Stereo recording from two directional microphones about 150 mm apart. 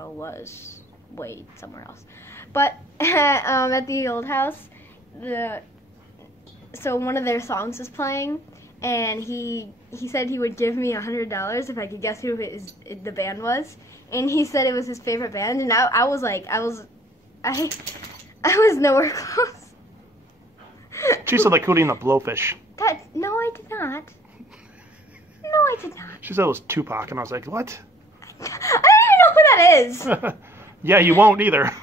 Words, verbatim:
was way somewhere else. But um, at the old house, the so one of their songs was playing, and he he said he would give me a hundred dollars if I could guess who his the band was, and he said it was his favorite band, and I, I was like, I was, I, I was nowhere close. She said like Hootie and the Blowfish. That no, I did not. No, I did not. She said it was Tupac, and I was like, what? I don't even know who that is. Yeah, you won't either.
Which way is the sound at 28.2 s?
20° left (ahead or behind).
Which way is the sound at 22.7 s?
20° left (ahead or behind).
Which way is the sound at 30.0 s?
10° right (ahead or behind).